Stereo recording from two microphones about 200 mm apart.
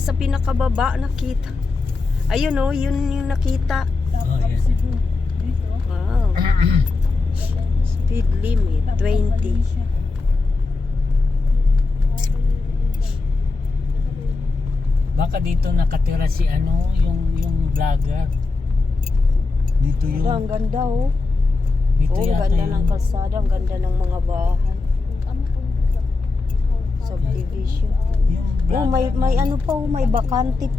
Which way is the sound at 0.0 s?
5° right (ahead or behind).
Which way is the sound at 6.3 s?
50° right (ahead or behind).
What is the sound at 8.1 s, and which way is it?
A woman's voice, 10° right (ahead or behind).